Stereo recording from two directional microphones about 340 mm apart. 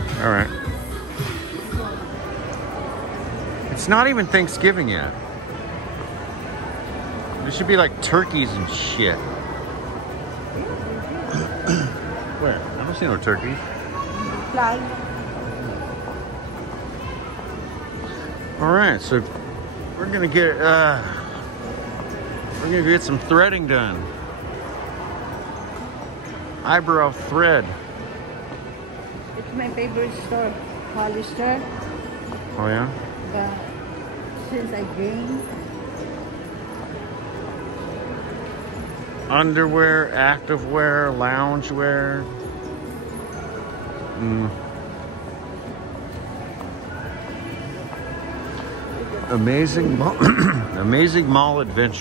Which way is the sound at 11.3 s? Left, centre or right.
Right.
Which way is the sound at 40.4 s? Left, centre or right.
Centre.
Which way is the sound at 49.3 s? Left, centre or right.
Centre.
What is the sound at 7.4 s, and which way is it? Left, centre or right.
Speech, centre.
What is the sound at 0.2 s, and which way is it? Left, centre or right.
Speech, centre.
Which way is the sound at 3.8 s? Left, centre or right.
Centre.